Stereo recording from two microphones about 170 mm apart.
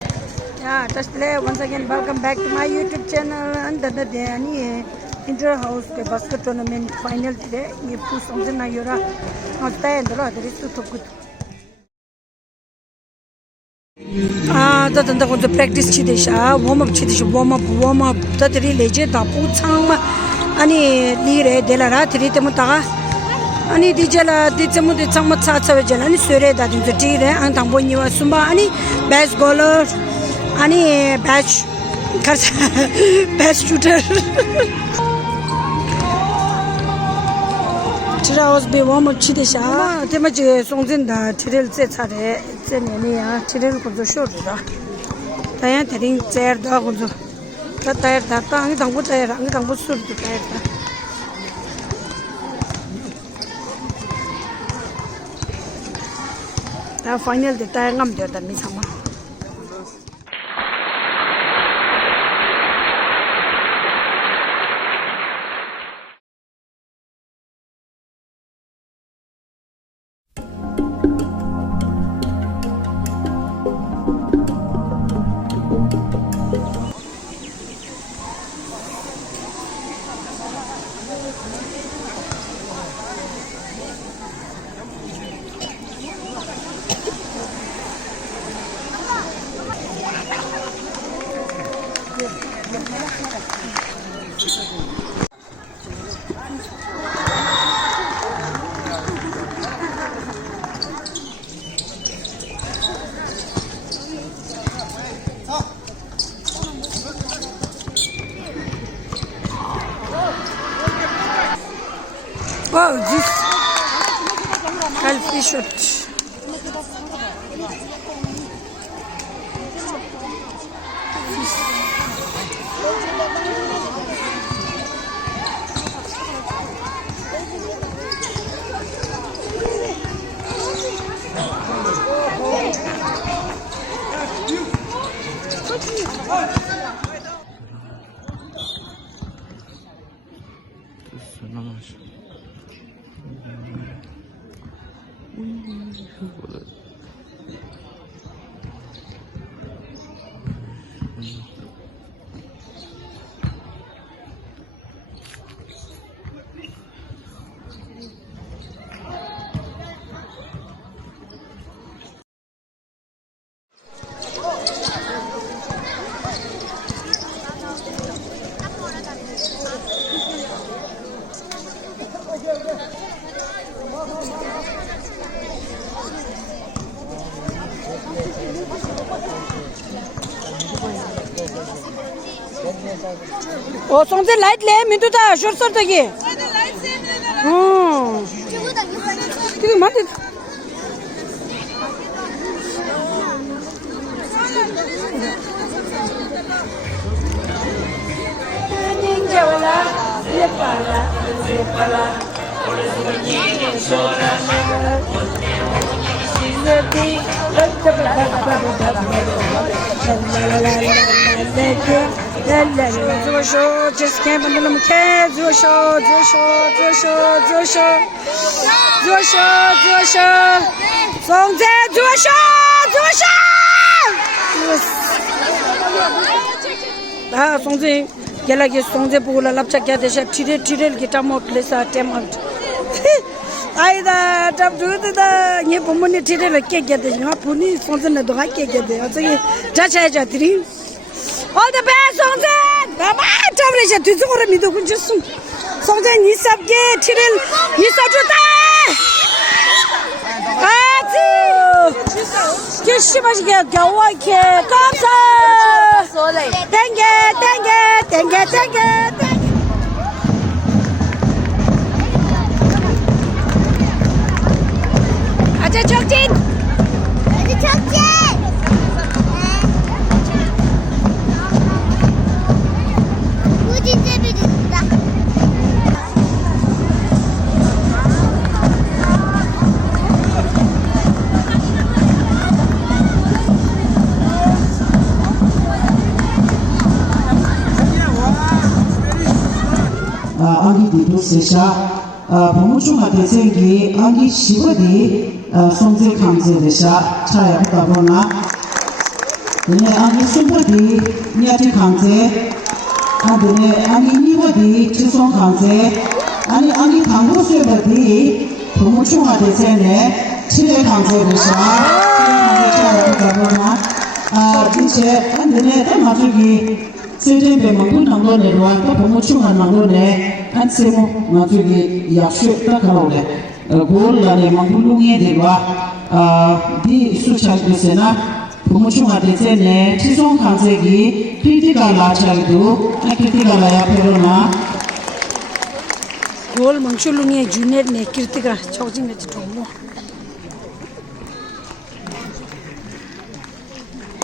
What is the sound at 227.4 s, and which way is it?
Speech, centre (ahead or behind).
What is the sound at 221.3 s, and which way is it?
Speech, centre (ahead or behind).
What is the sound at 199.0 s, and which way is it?
Music, 5° right (ahead or behind).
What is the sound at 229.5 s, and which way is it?
Speech, centre (ahead or behind).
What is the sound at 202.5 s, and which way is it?
Chatter, 5° right (ahead or behind).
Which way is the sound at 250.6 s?
5° right (ahead or behind).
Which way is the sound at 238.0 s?
10° right (ahead or behind).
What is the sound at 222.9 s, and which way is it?
Screaming, centre (ahead or behind).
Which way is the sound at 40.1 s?
Centre (ahead or behind).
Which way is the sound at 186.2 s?
50° left (ahead or behind).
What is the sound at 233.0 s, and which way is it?
Speech, 10° right (ahead or behind).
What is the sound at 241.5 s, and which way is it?
Speech, 5° right (ahead or behind).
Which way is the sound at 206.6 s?
5° right (ahead or behind).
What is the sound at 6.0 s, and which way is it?
Speech, 15° right (ahead or behind).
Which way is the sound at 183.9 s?
Centre (ahead or behind).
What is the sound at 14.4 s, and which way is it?
Speech, centre (ahead or behind).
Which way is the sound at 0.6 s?
15° right (ahead or behind).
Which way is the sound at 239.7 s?
5° right (ahead or behind).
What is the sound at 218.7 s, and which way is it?
Run, 65° left (ahead or behind).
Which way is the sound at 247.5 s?
10° left (ahead or behind).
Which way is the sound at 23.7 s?
Centre (ahead or behind).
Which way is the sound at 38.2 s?
25° left (ahead or behind).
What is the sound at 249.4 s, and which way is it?
Children shouting, 65° left (ahead or behind).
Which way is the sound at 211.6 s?
Centre (ahead or behind).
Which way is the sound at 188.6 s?
20° right (ahead or behind).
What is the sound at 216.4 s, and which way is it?
Speech, 70° left (ahead or behind).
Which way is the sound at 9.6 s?
10° right (ahead or behind).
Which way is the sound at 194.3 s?
65° left (ahead or behind).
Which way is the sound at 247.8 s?
5° right (ahead or behind).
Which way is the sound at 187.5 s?
Centre (ahead or behind).